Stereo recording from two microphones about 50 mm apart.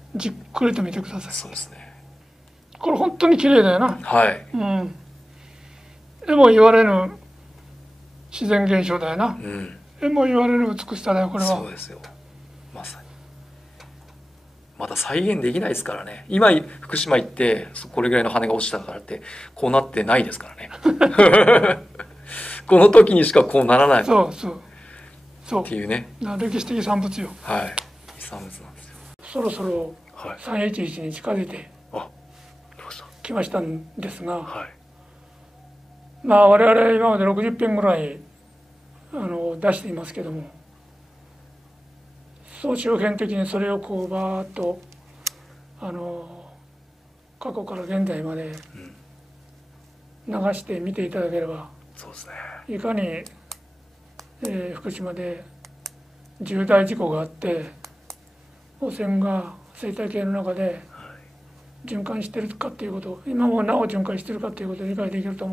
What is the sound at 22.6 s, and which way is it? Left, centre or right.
Speech, left.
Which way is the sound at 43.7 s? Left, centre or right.
Right.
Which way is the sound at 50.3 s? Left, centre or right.
Right.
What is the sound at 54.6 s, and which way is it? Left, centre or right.
Speech, right.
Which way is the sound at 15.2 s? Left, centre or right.
Left.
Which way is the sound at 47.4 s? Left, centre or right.
Centre.